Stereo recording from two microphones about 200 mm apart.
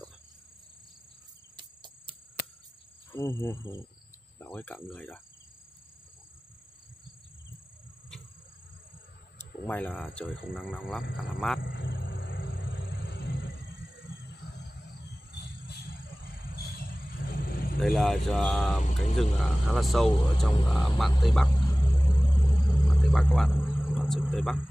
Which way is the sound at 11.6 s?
55° left (ahead or behind).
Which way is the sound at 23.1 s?
Centre (ahead or behind).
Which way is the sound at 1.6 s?
25° right (ahead or behind).